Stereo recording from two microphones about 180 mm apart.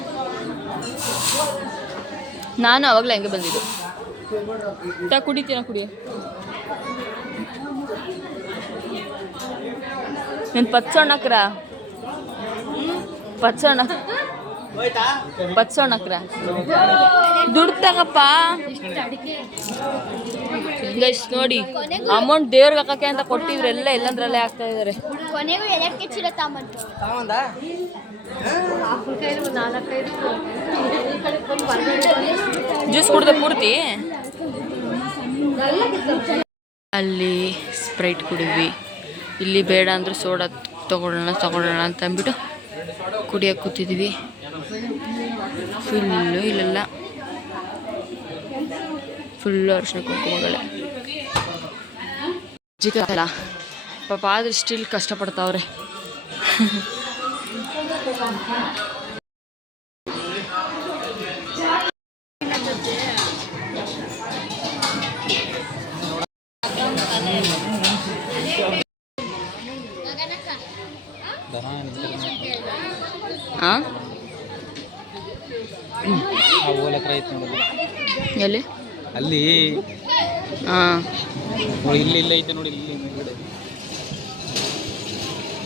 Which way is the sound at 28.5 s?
60° left (ahead or behind).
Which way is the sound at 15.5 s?
20° right (ahead or behind).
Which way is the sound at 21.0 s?
5° right (ahead or behind).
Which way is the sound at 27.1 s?
20° left (ahead or behind).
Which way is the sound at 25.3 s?
10° left (ahead or behind).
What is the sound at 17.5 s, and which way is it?
A woman's voice, 10° right (ahead or behind).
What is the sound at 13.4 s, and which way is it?
A woman's voice, 15° right (ahead or behind).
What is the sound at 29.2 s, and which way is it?
Speech, centre (ahead or behind).